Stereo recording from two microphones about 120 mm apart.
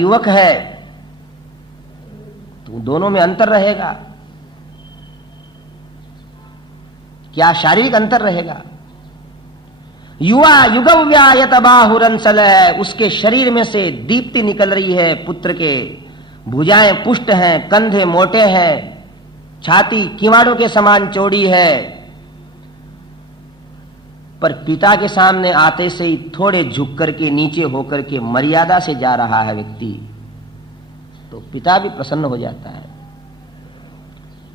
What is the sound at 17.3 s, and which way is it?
A man's voice, 35° left (ahead or behind).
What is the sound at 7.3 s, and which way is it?
A man's voice, 35° left (ahead or behind).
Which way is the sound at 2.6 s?
40° left (ahead or behind).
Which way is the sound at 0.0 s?
40° left (ahead or behind).